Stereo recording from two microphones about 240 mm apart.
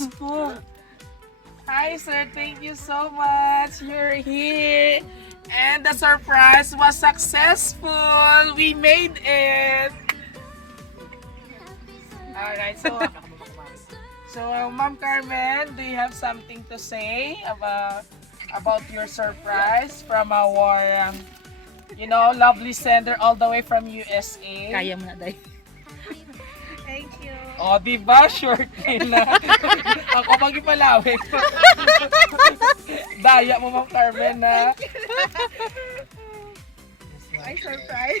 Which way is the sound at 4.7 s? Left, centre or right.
Left.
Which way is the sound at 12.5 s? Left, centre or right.
Centre.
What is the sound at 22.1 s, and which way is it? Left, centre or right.
Speech, centre.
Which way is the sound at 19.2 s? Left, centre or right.
Left.